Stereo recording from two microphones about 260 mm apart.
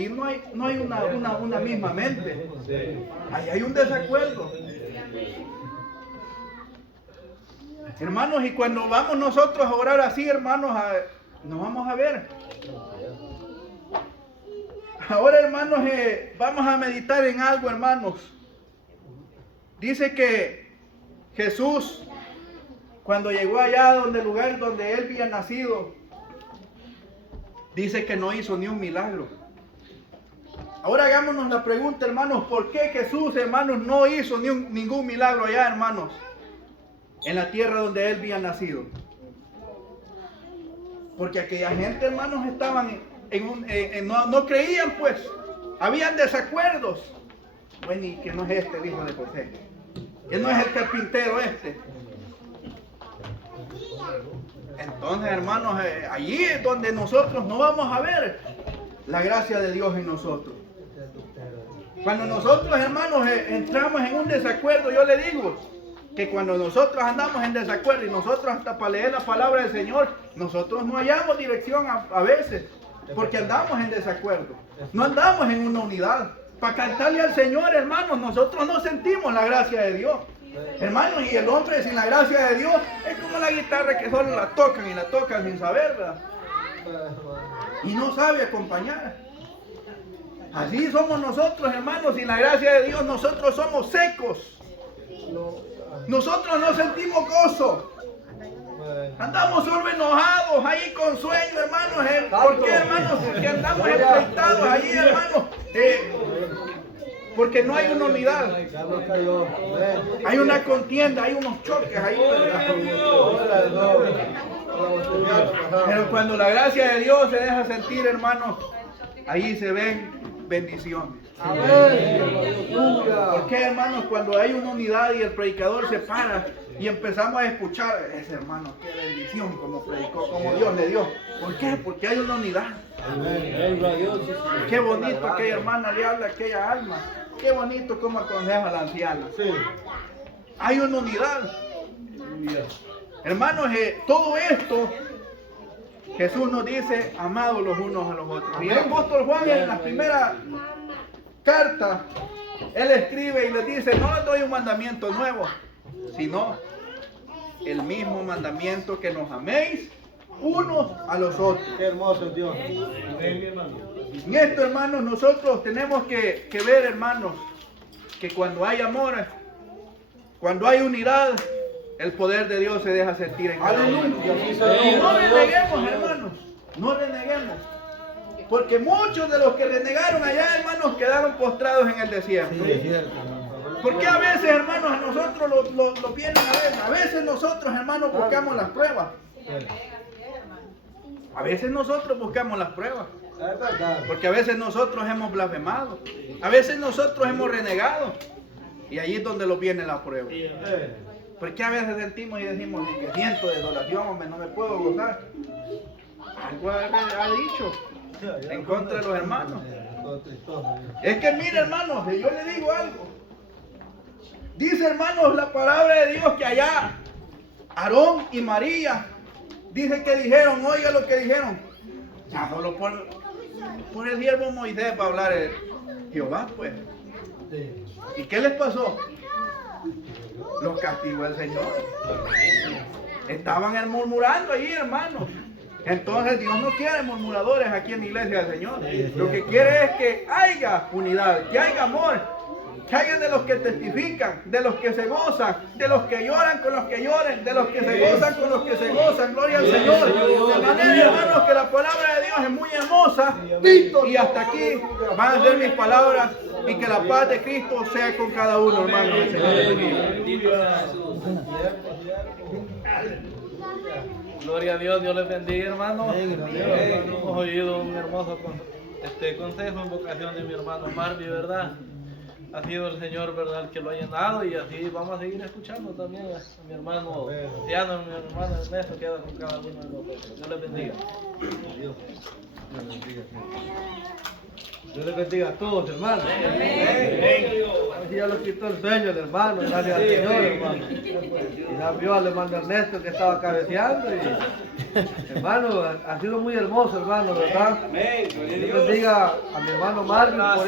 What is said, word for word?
Y no hay, no hay una, una, una misma mente. Ahí hay un desacuerdo. Hermanos, y cuando vamos nosotros a orar así, hermanos, a, nos vamos a ver. Ahora, hermanos, eh, vamos a meditar en algo, hermanos. Dice que Jesús, cuando llegó allá donde el lugar donde él había nacido, dice que no hizo ni un milagro. Ahora hagámonos la pregunta, hermanos, ¿por qué Jesús, hermanos, no hizo ni un, ningún milagro allá, hermanos, en la tierra donde él había nacido? Porque aquella gente, hermanos, estaban en un, en, en, no, no creían, pues, habían desacuerdos. Bueno, y que no es este el hijo de José, que no es el carpintero este. Entonces, hermanos, eh, allí es donde nosotros no vamos a ver la gracia de Dios en nosotros. Cuando nosotros, hermanos, eh, entramos en un desacuerdo, yo le digo que cuando nosotros andamos en desacuerdo y nosotros hasta para leer la palabra del Señor, nosotros no hallamos dirección a, a veces, porque andamos en desacuerdo, no andamos en una unidad. Para cantarle al Señor, hermanos, nosotros no sentimos la gracia de Dios. Hermanos, y el hombre sin la gracia de Dios es como la guitarra que solo la tocan y la tocan sin saber, ¿verdad? Y no sabe acompañar. Así somos nosotros, hermanos, sin la gracia de Dios nosotros somos secos. Nosotros no sentimos gozo. Andamos solo enojados, ahí con sueño, hermanos. ¿Por qué, hermanos? Porque andamos enfrentados ahí, hermanos. Eh, Porque no hay una unidad. Hay una contienda, hay unos choques ahí. Pero cuando la gracia de Dios se deja sentir, hermanos, ahí se ven bendiciones. Porque, hermanos, cuando hay una unidad y el predicador se para y empezamos a escuchar, ese hermano, qué bendición como predicó, como Dios le dio. ¿Por qué? Porque hay una unidad. Qué bonito aquella hermana le habla a aquella alma. Qué bonito como aconseja a la anciana. Sí. Hay una unidad. Hermanos, eh, todo esto Jesús nos dice, amados los unos a los otros. Y el apóstol Juan en la primera carta, él escribe y les dice, no les doy un mandamiento nuevo, sino el mismo mandamiento, que nos améis unos a los otros. Qué hermoso Dios. En esto, hermanos, nosotros tenemos que, que ver, hermanos, que cuando hay amor, Cuando hay unidad, el poder de Dios se deja sentir en cada uno. No reneguemos, hermanos. No reneguemos. Porque muchos de los que renegaron allá, hermanos, quedaron postrados en el desierto. Sí, es cierto. Porque a veces, hermanos, a nosotros lo, lo, lo vienen a ver. A veces nosotros, hermanos, buscamos las pruebas. A veces nosotros buscamos las pruebas. Porque a veces nosotros hemos blasfemado. A veces nosotros hemos renegado. Y allí es donde lo viene la prueba. Porque a veces sentimos y decimos que siento desolación, hombre, no me puedo gozar. Algo ha, ha dicho en contra de los hermanos. Es que mire, hermanos, yo le digo algo. Dice, hermanos, la palabra de Dios que allá Aarón y María, dice que dijeron, oiga lo que dijeron. Ya solo por, por el siervo Moisés va a hablar el Jehová, pues. ¿Y qué les pasó? Los castigó el Señor. Estaban murmurando ahí, hermanos. Entonces Dios no quiere murmuradores aquí en la iglesia del Señor. Lo que quiere es que haya unidad, que haya amor, que haya de los que testifican, de los que se gozan, de los que lloran con los que lloren, de los que se gozan con los que se gozan. Gloria al Señor. De manera, hermanos, que la palabra de Dios es muy hermosa. Y hasta aquí van a ser mis palabras. Y que la paz de Cristo sea con cada uno, hermano. Gloria a Dios, Dios les bendiga, hermano. Hemos oído un hermoso este, consejo en vocación de mi hermano Marvin, ¿verdad? Ha sido el Señor, ¿verdad?, el que lo ha llenado, y así vamos a seguir escuchando también a mi hermano Tiano, a mi hermano Ernesto, que queda con cada uno de nosotros. Dios les bendiga. Dios les bendiga. Dios les bendiga a todos, hermanos. Así ya lo quitó el sueño el hermano, gracias al Señor, hermano. Y la vio al hermano Ernesto que estaba cabeceando. Y, hermano, ha sido muy hermoso, hermano, ¿verdad? Dios bendiga a mi hermano Marvin.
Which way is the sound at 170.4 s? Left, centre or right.
Centre.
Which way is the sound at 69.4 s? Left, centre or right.
Centre.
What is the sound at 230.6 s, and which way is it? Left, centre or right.
A man's voice, centre.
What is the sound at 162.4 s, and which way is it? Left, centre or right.
Speech, centre.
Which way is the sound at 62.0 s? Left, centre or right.
Centre.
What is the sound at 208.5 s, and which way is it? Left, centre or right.
A man's voice, centre.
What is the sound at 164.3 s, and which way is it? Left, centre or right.
A man's voice, centre.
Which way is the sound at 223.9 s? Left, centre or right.
Centre.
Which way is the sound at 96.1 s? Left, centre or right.
Centre.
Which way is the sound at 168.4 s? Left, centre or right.
Centre.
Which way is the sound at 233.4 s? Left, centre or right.
Centre.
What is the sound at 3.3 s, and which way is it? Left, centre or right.
A man's voice, centre.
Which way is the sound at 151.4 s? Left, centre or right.
Centre.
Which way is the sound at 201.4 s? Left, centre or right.
Centre.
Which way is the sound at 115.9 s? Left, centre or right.
Centre.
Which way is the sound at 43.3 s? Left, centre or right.
Centre.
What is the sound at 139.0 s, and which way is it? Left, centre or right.
A man's voice, centre.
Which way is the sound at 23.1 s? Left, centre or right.
Centre.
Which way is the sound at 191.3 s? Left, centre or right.
Centre.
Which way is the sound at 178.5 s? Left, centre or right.
Centre.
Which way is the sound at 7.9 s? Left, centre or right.
Centre.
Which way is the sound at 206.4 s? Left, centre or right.
Centre.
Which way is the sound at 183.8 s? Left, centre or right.
Centre.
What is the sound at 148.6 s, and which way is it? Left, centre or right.
A man's voice, centre.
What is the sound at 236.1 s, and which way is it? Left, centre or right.
A man's voice, centre.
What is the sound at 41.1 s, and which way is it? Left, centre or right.
A man's voice, centre.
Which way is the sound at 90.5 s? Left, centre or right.
Centre.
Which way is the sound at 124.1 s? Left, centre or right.
Centre.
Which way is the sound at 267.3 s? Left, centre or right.
Centre.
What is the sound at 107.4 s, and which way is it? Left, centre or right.
A man's voice, centre.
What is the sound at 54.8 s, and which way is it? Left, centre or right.
A man's voice, centre.